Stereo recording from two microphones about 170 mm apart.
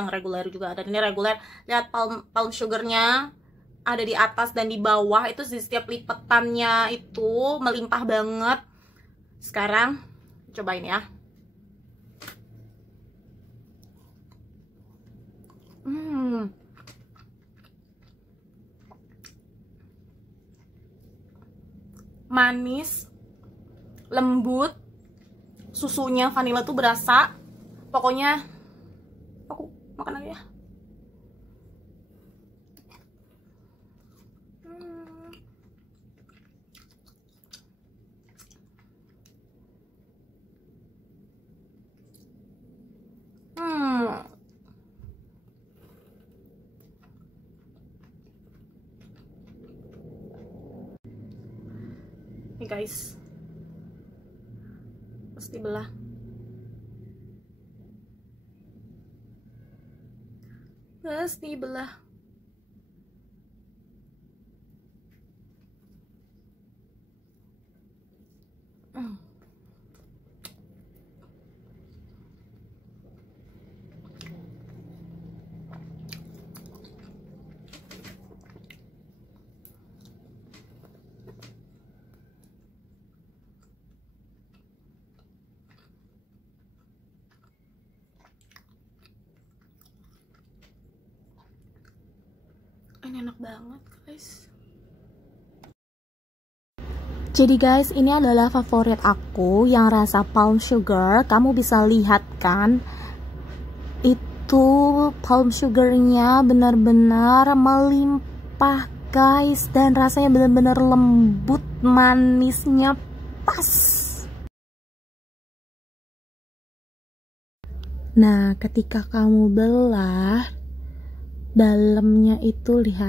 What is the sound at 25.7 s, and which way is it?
A woman's voice, centre (ahead or behind).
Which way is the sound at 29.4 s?
5° right (ahead or behind).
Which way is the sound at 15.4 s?
10° right (ahead or behind).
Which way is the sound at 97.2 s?
20° left (ahead or behind).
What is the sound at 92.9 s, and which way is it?
A woman's voice, centre (ahead or behind).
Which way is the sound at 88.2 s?
5° right (ahead or behind).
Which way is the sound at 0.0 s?
5° right (ahead or behind).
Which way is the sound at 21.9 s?
5° right (ahead or behind).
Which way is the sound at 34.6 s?
5° right (ahead or behind).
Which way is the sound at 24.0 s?
10° right (ahead or behind).